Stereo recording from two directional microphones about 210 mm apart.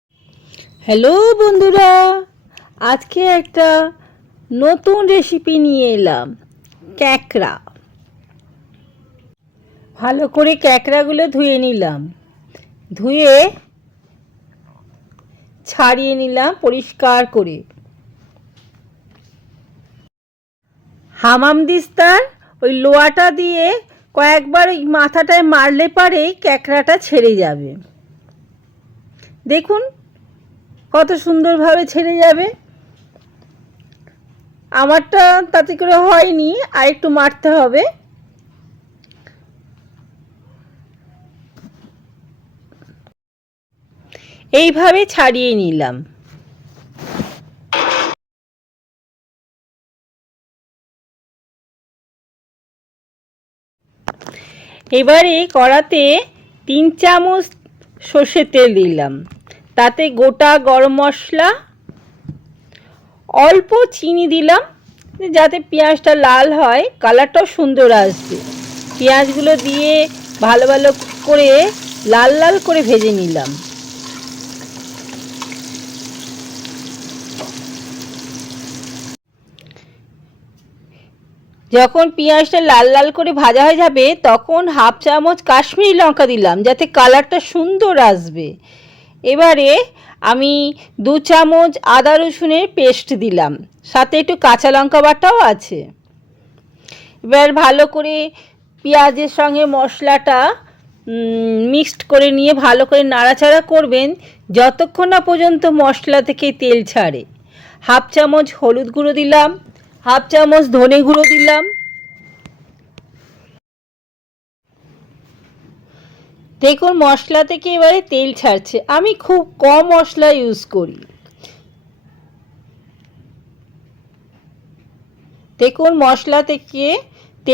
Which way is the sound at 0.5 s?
25° left (ahead or behind).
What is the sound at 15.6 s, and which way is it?
Speech, 15° left (ahead or behind).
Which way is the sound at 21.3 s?
10° right (ahead or behind).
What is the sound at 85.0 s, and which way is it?
A woman's voice, centre (ahead or behind).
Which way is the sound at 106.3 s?
Centre (ahead or behind).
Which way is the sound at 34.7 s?
15° right (ahead or behind).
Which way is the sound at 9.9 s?
15° left (ahead or behind).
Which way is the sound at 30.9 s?
15° right (ahead or behind).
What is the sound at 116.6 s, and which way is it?
Speech, 20° left (ahead or behind).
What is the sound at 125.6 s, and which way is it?
Speech, 20° left (ahead or behind).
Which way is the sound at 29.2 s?
10° right (ahead or behind).